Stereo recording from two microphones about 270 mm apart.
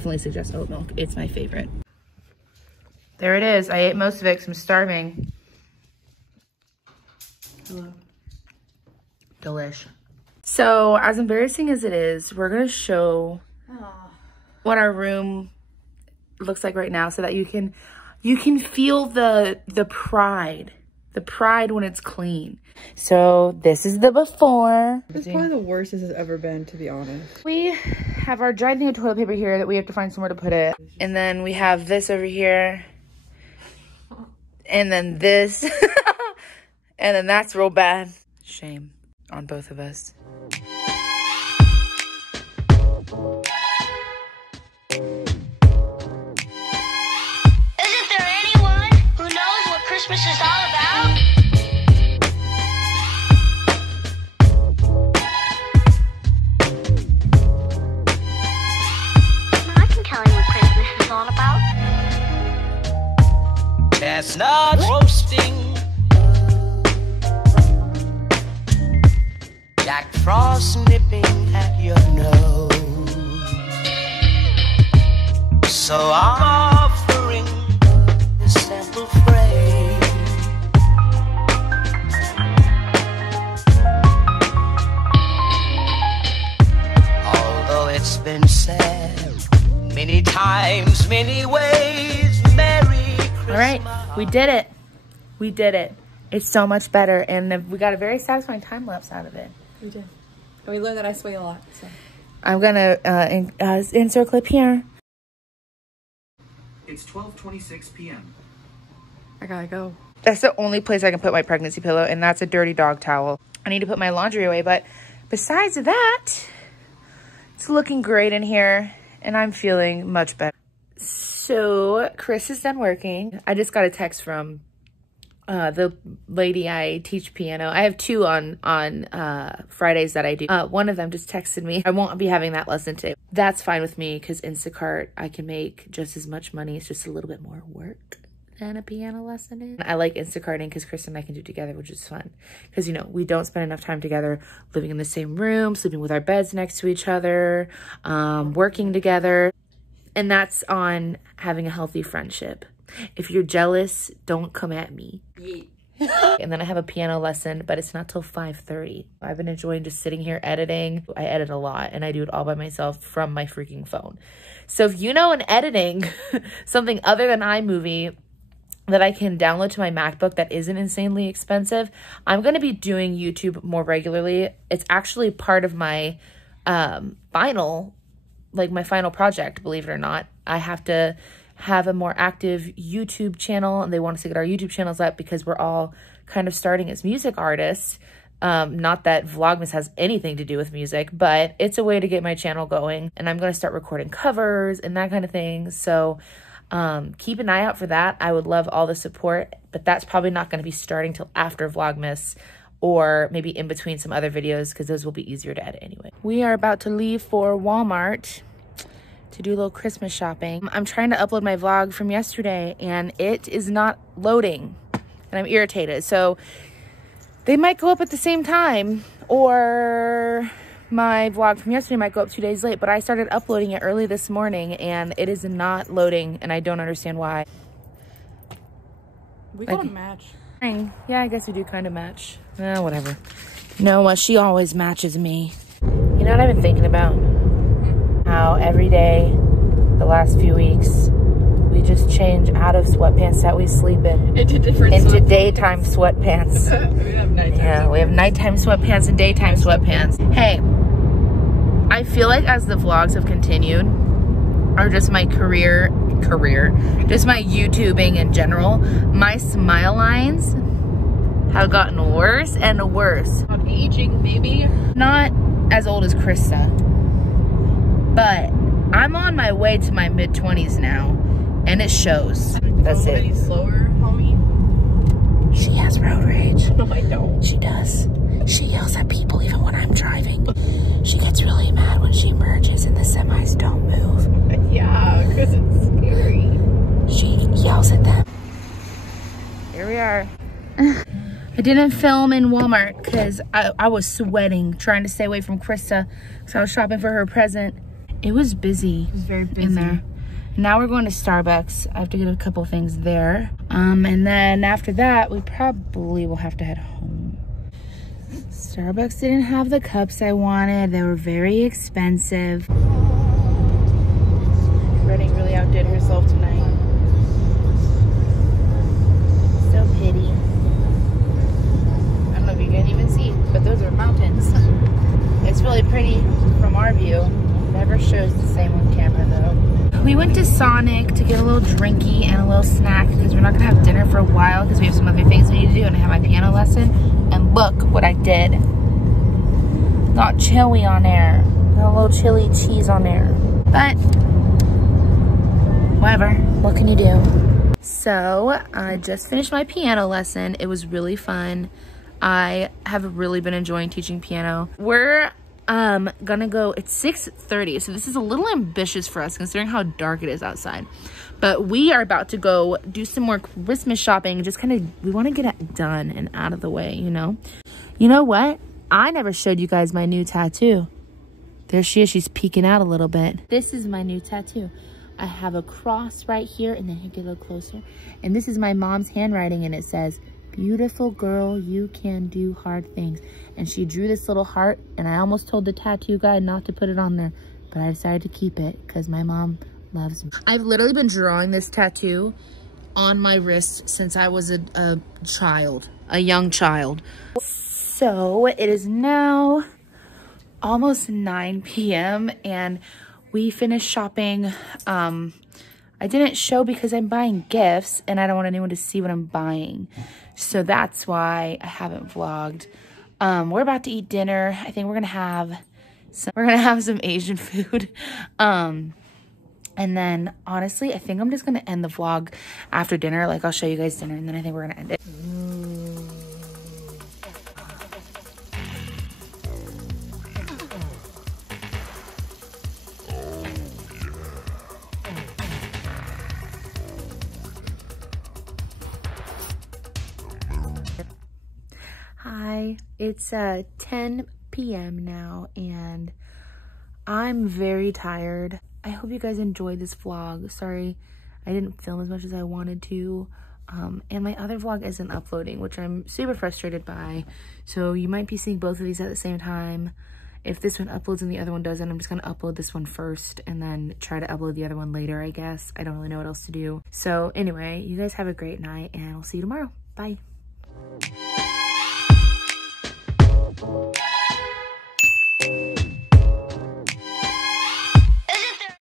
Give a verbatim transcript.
Definitely suggest oat milk. It's my favorite. There it is. I ate most of it because I'm starving. Hello. Delish. So as embarrassing as it is, we're going to show oh. what our room looks like right now so that you can you can feel the the pride. The pride when it's clean. So this is the before. It's probably the worst this has ever been, to be honest. We have our giant thing of toilet paper here that we have to find somewhere to put it. And then we have this over here. And then this. And then that's real bad. Shame on both of us. Isn't there anyone who knows what Christmas is all about? Chestnuts roasting, Jack Frost nipping at your nose. So I'm offering this simple phrase. Although it's been said many times, many ways, Merry All right, we did it. We did it. It's so much better, and we got a very satisfying time lapse out of it. We did. And we learned that I sway a lot. So. I'm gonna uh, in, uh, insert clip here. It's twelve twenty-six p m I gotta go. That's the only place I can put my pregnancy pillow, and that's a dirty dog towel. I need to put my laundry away, but besides that, it's looking great in here, and I'm feeling much better. So Chris is done working. I just got a text from uh, the lady I teach piano. I have two on on uh, Fridays that I do. Uh, one of them just texted me. I won't be having that lesson today. That's fine with me because Instacart, I can make just as much money. It's just a little bit more work than a piano lesson is. I like Instacarting because Chris and I can do it together, which is fun. Because, you know, we don't spend enough time together living in the same room, sleeping with our beds next to each other, um, working together. And that's on having a healthy friendship. If you're jealous, don't come at me. And then I have a piano lesson, but it's not till five thirty. I've been enjoying just sitting here editing. I edit a lot, and I do it all by myself from my freaking phone. So if you know in editing something other than iMovie that I can download to my MacBook that isn't insanely expensive, I'm going to be doing YouTube more regularly. It's actually part of my um, final like my final project, believe it or not. I have to have a more active YouTube channel, and they want us to get our YouTube channels up because we're all kind of starting as music artists. Um, not that Vlogmas has anything to do with music, but it's a way to get my channel going, and I'm going to start recording covers and that kind of thing. So um, keep an eye out for that. I would love all the support, but that's probably not going to be starting till after Vlogmas, or maybe in between some other videos, because those will be easier to edit anyway. We are about to leave for Walmart to do a little Christmas shopping. I'm trying to upload my vlog from yesterday, and it is not loading, and I'm irritated. So they might go up at the same time, or my vlog from yesterday might go up two days late, but I started uploading it early this morning, and it is not loading, and I don't understand why. We got like, a match. Yeah, I guess we do kind of match. Eh, whatever. Noah, she always matches me. You know what I've been thinking about? How every day, the last few weeks, we just change out of sweatpants that we sleep in. Into different Into sweatpants. daytime sweatpants. Yeah, we have nighttime sweatpants and daytime sweatpants. Hey, I feel like as the vlogs have continued, or just my career, career, just my YouTubing in general, my smile lines have gotten worse and worse. I'm aging, maybe. Not as old as Krista, but I'm on my way to my mid twenties now, and it shows. That's it. Slower, homie. She has road rage. No, I don't. She does. She yells at people even when I'm driving. She gets really mad when she merges and the semis don't move. Yeah, because it's scary. She yells at them. Here we are. I didn't film in Walmart because I, I was sweating trying to stay away from Krista because I was shopping for her present. It was busy. It was very busy in there. Now we're going to Starbucks. I have to get a couple things there. Um, and then after that, we probably will have to head home. Starbucks didn't have the cups I wanted. They were very expensive. Redding really outdid herself tonight. So pity. I don't know if you can even see, but those are mountains. It's really pretty from our view. Never shows the same on camera though. We went to Sonic to get a little drinky and a little snack because we're not gonna have dinner for a while because we have some other things we need to do and I have my piano lesson. And look what I did. Got chili on there. Got a little chili cheese on there. But whatever, what can you do? So I just finished my piano lesson. It was really fun. I have really been enjoying teaching piano. We're um gonna go at six thirty, so this is a little ambitious for us considering how dark it is outside, but we are about to go do some more Christmas shopping. Just kind of, we want to get it done and out of the way, you know. You know what, I never showed you guys my new tattoo. There she is. She's peeking out a little bit. This is my new tattoo. I have a cross right here, and then here, get a little closer, and this is my mom's handwriting, and it says, "Beautiful girl, you can do hard things." And she drew this little heart, and I almost told the tattoo guy not to put it on there, but I decided to keep it because my mom loves me. I've literally been drawing this tattoo on my wrist since I was a, a child, a young child. So it is now almost nine p m and we finished shopping. Um, I didn't show because I'm buying gifts and I don't want anyone to see what I'm buying. So that's why I haven't vlogged. Um, we're about to eat dinner. I think we're gonna have some, we're gonna have some Asian food. Um, and then honestly, I think I'm just gonna end the vlog after dinner. Like I'll show you guys dinner and then I think we're gonna end it. Ooh. Hi, it's uh, ten p m now and I'm very tired. I hope you guys enjoyed this vlog. Sorry I didn't film as much as I wanted to. Um, and my other vlog isn't uploading, which I'm super frustrated by. So you might be seeing both of these at the same time. If this one uploads and the other one doesn't, I'm just gonna upload this one first and then try to upload the other one later, I guess. I don't really know what else to do. So anyway, you guys have a great night and I'll see you tomorrow. Bye.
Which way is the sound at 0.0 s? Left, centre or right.
Centre.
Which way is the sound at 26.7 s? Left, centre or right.
Centre.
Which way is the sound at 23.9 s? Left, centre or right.
Centre.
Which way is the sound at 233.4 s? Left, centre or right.
Centre.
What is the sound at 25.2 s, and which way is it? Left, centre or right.
Speech, right.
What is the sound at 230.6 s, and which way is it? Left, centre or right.
A woman's voice, centre.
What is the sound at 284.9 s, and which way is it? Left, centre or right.
Speech, right.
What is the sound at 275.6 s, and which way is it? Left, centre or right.
Speech, centre.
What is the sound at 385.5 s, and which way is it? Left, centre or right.
Speech, left.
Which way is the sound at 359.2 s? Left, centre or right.
Centre.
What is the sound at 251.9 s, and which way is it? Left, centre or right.
Speech, centre.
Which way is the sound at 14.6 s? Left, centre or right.
Centre.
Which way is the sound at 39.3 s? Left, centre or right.
Centre.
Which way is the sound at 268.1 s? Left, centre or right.
Centre.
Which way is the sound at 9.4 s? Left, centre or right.
Centre.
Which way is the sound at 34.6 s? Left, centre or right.
Centre.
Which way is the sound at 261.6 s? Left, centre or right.
Centre.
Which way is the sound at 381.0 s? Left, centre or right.
Centre.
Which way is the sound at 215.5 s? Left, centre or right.
Centre.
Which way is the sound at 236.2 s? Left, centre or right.
Centre.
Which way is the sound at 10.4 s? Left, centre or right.
Centre.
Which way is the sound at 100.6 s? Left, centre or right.
Centre.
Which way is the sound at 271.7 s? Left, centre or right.
Centre.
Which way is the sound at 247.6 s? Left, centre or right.
Centre.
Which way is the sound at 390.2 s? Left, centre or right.
Centre.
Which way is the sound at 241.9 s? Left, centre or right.
Centre.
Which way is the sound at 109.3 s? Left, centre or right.
Centre.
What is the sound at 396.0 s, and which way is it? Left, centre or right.
A woman's voice, centre.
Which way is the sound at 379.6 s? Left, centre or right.
Centre.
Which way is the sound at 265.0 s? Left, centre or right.
Centre.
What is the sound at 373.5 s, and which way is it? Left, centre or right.
A woman's voice, centre.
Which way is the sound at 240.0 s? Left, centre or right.
Centre.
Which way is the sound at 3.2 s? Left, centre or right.
Centre.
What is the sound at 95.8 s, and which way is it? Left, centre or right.
A woman's voice, centre.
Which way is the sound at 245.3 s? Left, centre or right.
Centre.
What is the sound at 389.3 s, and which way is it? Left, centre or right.
Speech, left.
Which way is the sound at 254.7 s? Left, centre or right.
Centre.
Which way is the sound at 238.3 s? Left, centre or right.
Centre.